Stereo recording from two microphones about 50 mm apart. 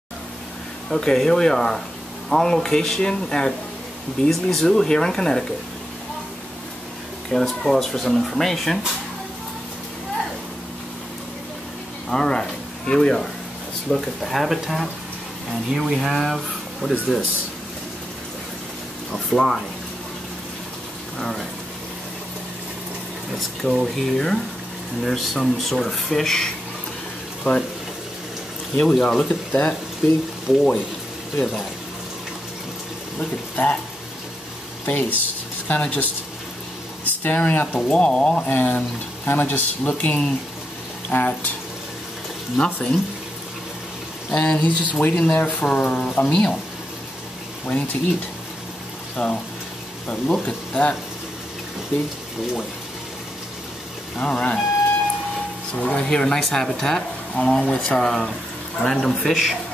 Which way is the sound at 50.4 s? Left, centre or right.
Left.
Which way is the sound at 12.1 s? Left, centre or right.
Centre.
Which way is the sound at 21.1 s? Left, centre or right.
Centre.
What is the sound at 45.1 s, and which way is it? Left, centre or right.
Speech, left.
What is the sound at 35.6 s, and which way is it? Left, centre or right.
Speech, left.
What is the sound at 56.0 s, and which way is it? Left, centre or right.
Speech, centre.